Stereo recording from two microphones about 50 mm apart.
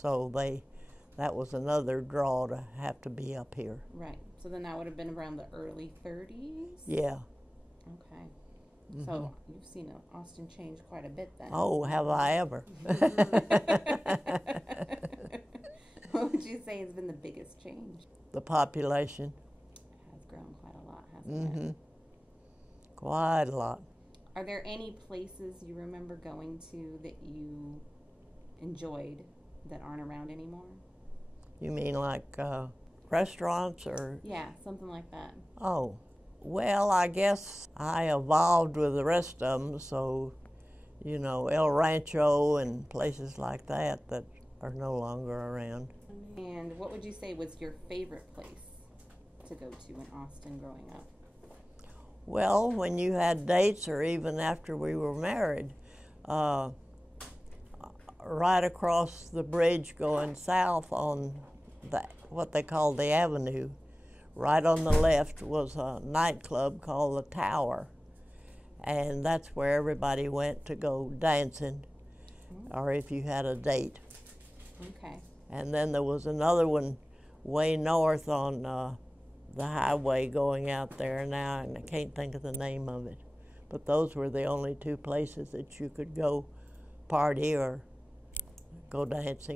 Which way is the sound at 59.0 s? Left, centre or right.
Centre.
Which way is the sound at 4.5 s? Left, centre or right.
Centre.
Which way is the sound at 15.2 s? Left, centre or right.
Centre.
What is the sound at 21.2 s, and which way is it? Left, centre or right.
Speech, centre.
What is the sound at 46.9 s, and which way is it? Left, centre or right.
Speech, centre.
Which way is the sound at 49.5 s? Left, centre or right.
Right.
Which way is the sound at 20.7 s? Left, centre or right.
Centre.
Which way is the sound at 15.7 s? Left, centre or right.
Centre.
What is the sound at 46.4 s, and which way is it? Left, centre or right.
Music, centre.